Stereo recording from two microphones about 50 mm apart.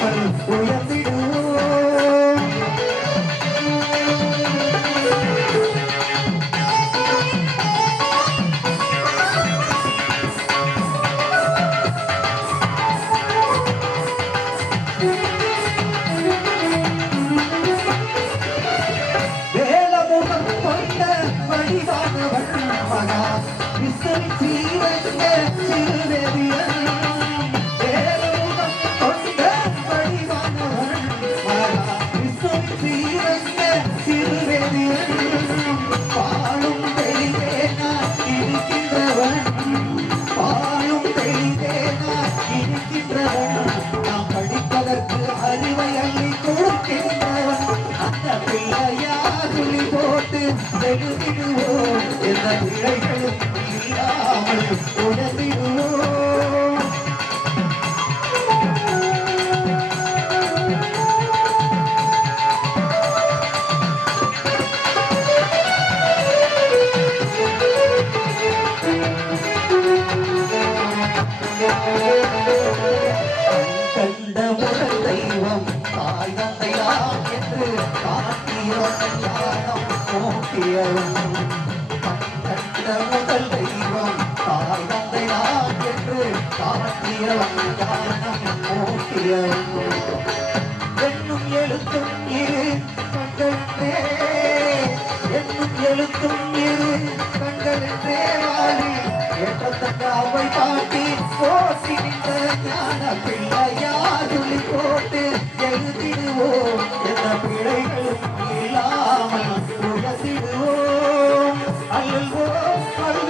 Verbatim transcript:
அவை பாட்டி போட்டி ஞான பிள்ளையாருளி போட்டு எழுதிடுவோம் எந்த பிழைகளும் இல்லாமல் உயர்த்திடுவோம் அல்லல்வோம்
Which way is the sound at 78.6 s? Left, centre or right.
Centre.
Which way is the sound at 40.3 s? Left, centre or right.
Left.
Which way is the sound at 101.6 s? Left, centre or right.
Centre.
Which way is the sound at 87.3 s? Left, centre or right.
Centre.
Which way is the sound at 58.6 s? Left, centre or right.
Centre.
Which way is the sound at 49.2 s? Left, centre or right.
Centre.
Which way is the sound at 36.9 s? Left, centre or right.
Centre.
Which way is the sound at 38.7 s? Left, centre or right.
Left.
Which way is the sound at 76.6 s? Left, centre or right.
Centre.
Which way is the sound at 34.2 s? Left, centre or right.
Left.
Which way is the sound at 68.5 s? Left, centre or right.
Left.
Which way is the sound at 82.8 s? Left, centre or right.
Centre.